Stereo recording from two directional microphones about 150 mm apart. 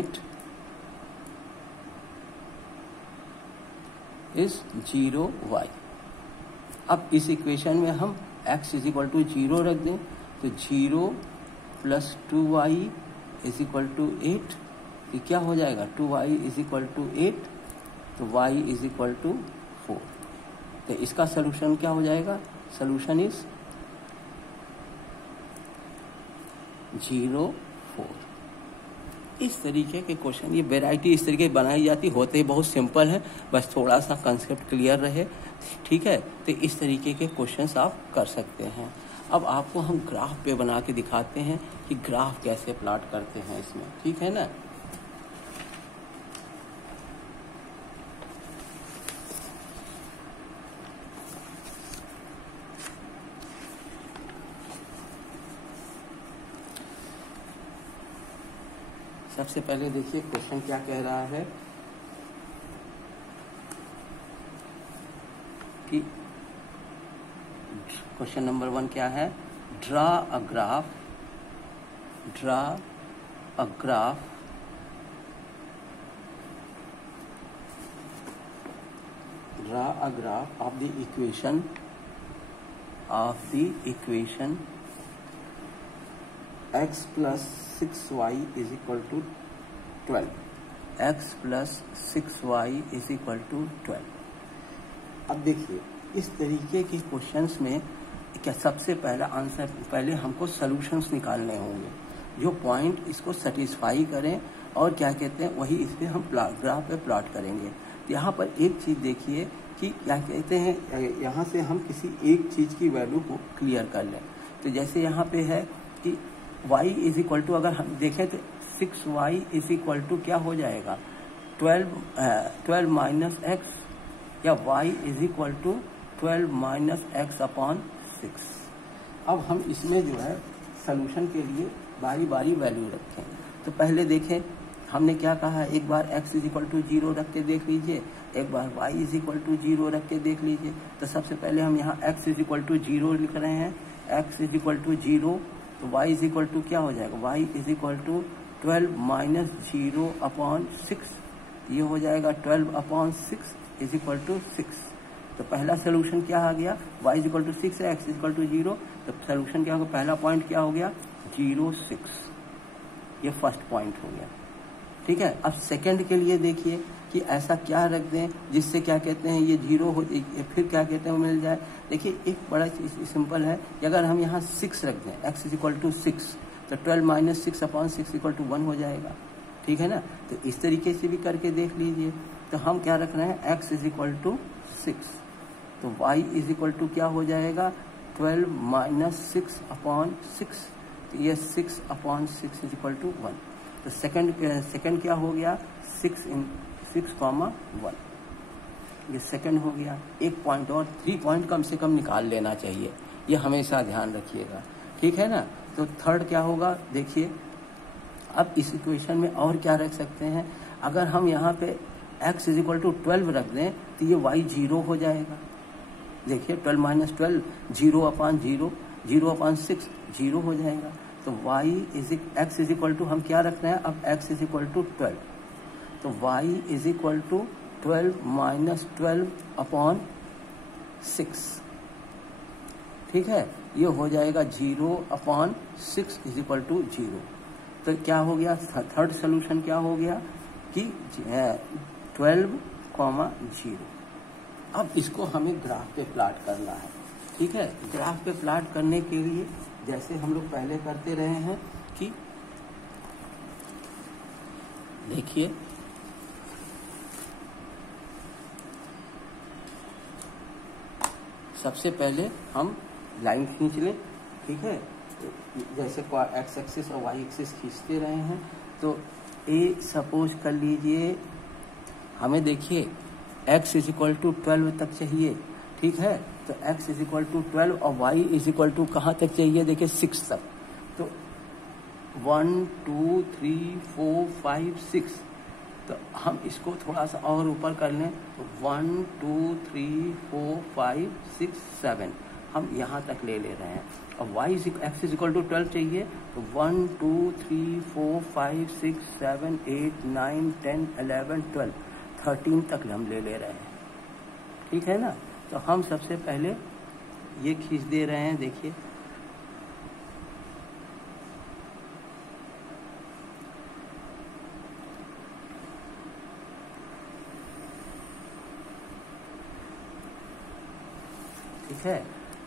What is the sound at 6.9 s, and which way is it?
A man's voice, 30° left (ahead or behind).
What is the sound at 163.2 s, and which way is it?
A man's voice, 10° left (ahead or behind).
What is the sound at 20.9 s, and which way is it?
Speech, 30° left (ahead or behind).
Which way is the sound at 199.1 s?
15° left (ahead or behind).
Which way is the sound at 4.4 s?
30° left (ahead or behind).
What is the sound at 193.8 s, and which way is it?
Speech, 20° left (ahead or behind).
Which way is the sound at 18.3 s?
30° left (ahead or behind).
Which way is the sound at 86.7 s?
20° left (ahead or behind).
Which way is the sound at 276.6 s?
20° left (ahead or behind).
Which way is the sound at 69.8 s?
5° left (ahead or behind).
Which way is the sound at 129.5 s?
30° left (ahead or behind).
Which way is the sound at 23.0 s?
30° left (ahead or behind).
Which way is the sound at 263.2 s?
15° left (ahead or behind).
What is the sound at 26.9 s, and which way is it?
Speech, 30° left (ahead or behind).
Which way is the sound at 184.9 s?
20° left (ahead or behind).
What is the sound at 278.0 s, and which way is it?
Speech, 30° left (ahead or behind).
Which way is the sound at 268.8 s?
20° left (ahead or behind).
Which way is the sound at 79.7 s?
30° left (ahead or behind).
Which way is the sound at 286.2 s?
10° left (ahead or behind).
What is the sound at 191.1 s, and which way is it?
A man's voice, 20° left (ahead or behind).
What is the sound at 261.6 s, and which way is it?
Speech, 30° left (ahead or behind).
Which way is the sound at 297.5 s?
10° left (ahead or behind).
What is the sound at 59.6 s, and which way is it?
Speech, 30° left (ahead or behind).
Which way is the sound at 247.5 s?
30° left (ahead or behind).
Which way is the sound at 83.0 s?
10° left (ahead or behind).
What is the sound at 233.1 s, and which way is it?
A man's voice, 20° left (ahead or behind).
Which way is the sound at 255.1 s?
35° left (ahead or behind).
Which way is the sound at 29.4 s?
40° left (ahead or behind).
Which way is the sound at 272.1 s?
25° left (ahead or behind).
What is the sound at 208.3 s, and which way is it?
A woman's voice, 20° left (ahead or behind).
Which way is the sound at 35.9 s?
50° left (ahead or behind).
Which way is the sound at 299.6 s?
15° left (ahead or behind).